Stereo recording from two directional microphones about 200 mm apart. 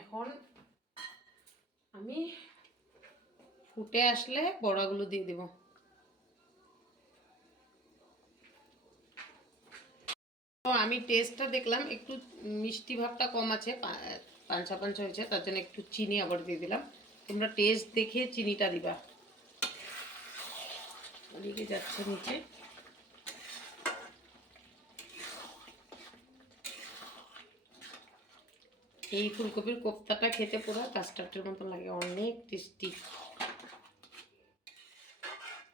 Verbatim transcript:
এখন আমি ফুটে আসলে বড়াগুলো দিয়ে দেব। তো আমি টেস্টটা দেখলাম একটু মিষ্টি ভাবটা কম আছে, পাঞ্চা পাঞ্চা হয়েছে, তার জন্য একটু চিনি আবার দিয়ে দিলাম। তোমরা টেস্ট দেখে চিনিটা দিবা। ওদিকে যাচ্ছে নিচে। এই ফুলকপির কোপ্তাটা খেতে পুরো কাস্টার্ডের মতো লাগে, অনেক টেস্টি।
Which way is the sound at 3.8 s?
40° left (ahead or behind).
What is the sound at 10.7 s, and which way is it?
A woman's voice, 40° left (ahead or behind).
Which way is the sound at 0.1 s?
Centre (ahead or behind).